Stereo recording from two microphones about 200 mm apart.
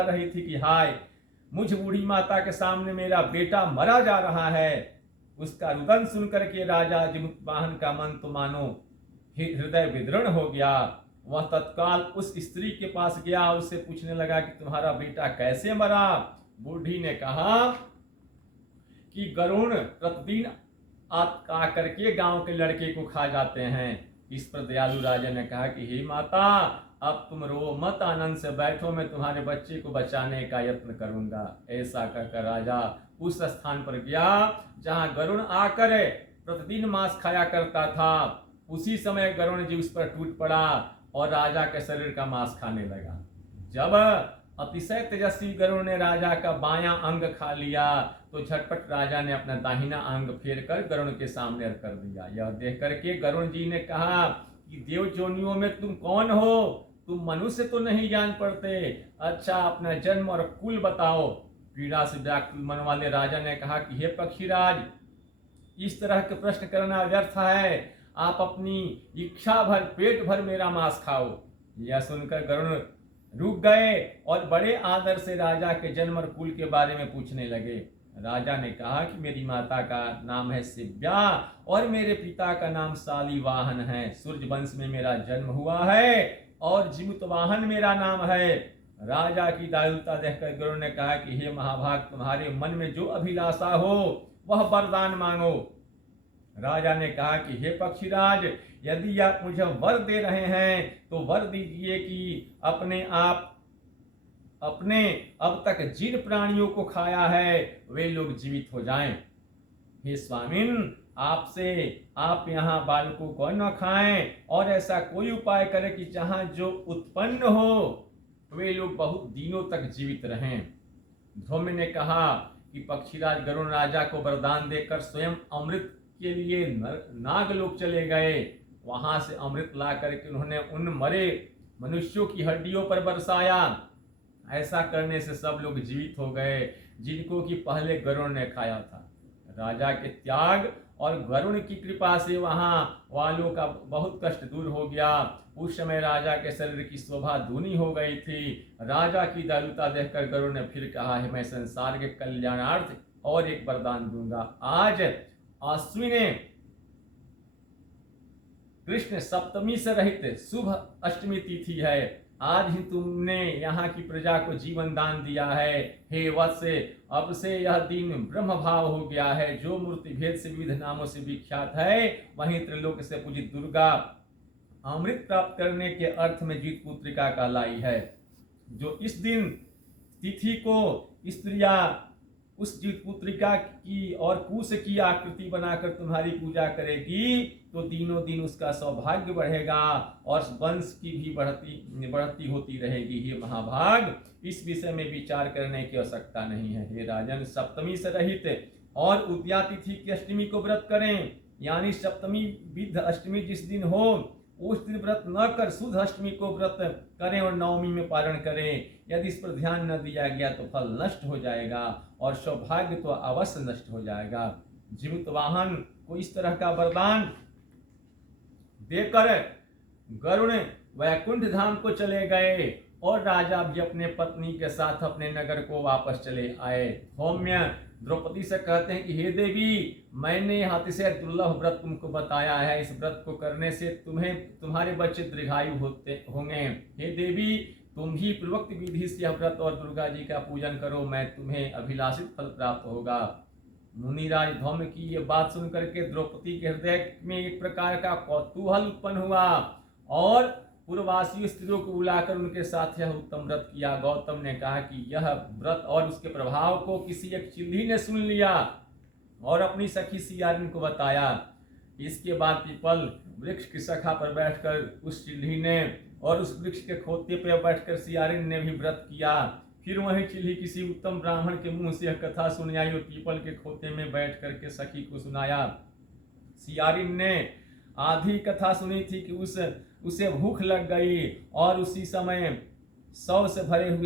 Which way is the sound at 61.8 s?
15° right (ahead or behind).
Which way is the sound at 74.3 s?
15° right (ahead or behind).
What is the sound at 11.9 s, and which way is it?
Speech, 15° right (ahead or behind).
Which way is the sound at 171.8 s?
15° right (ahead or behind).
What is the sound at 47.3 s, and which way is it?
Speech, 15° right (ahead or behind).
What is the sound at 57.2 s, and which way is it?
Speech, 15° right (ahead or behind).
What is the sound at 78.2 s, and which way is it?
Speech, 15° right (ahead or behind).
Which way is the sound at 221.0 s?
20° right (ahead or behind).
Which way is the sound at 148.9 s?
15° right (ahead or behind).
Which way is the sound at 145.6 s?
20° right (ahead or behind).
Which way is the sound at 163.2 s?
20° right (ahead or behind).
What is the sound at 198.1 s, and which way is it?
A man's voice, 15° right (ahead or behind).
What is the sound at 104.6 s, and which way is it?
Speech, 15° right (ahead or behind).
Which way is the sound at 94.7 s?
15° right (ahead or behind).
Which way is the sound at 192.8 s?
15° right (ahead or behind).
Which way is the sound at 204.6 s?
15° right (ahead or behind).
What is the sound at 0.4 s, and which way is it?
Speech, 15° right (ahead or behind).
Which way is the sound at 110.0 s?
15° right (ahead or behind).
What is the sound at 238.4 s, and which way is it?
A man's voice, 15° right (ahead or behind).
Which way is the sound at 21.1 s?
20° right (ahead or behind).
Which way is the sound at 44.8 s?
20° right (ahead or behind).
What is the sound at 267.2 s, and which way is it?
A man's voice, 15° right (ahead or behind).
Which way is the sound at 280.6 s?
15° right (ahead or behind).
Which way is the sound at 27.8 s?
15° right (ahead or behind).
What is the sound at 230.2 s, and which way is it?
Speech, 15° right (ahead or behind).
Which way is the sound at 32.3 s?
20° right (ahead or behind).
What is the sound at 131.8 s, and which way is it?
Speech, 15° right (ahead or behind).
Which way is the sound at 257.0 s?
15° right (ahead or behind).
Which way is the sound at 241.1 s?
15° right (ahead or behind).